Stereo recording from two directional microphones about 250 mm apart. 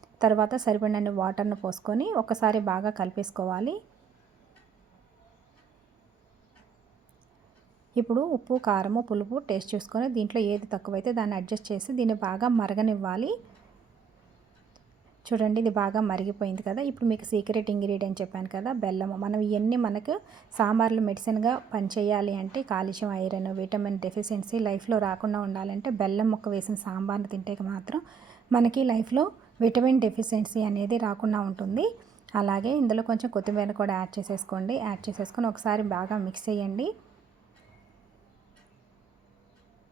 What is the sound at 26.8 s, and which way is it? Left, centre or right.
A woman's voice, centre.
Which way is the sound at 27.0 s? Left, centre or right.
Centre.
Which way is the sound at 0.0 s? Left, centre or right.
Centre.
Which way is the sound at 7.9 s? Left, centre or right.
Centre.